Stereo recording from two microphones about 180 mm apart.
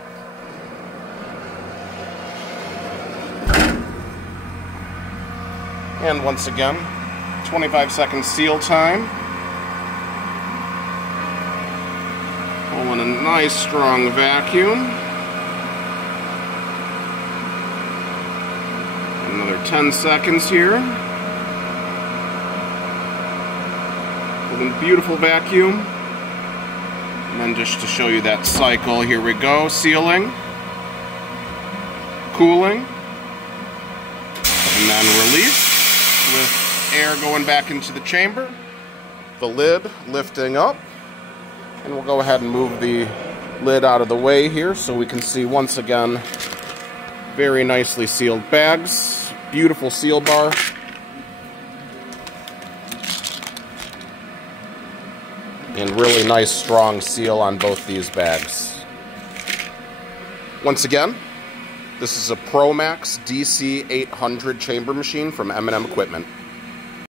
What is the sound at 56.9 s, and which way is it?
Speech, 20° left (ahead or behind).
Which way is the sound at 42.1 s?
5° left (ahead or behind).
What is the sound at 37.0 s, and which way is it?
Speech, 5° left (ahead or behind).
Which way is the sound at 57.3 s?
Centre (ahead or behind).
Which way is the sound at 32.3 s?
5° right (ahead or behind).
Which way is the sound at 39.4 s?
5° right (ahead or behind).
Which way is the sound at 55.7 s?
5° left (ahead or behind).